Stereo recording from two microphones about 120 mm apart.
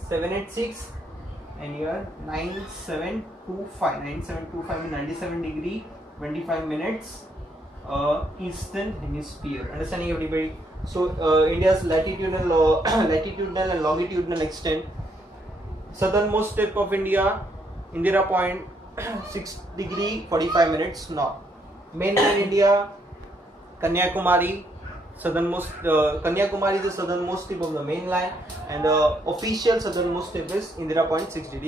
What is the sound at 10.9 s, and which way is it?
Speech, 35° right (ahead or behind).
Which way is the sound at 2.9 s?
5° right (ahead or behind).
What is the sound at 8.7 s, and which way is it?
A man's voice, 5° right (ahead or behind).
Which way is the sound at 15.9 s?
20° right (ahead or behind).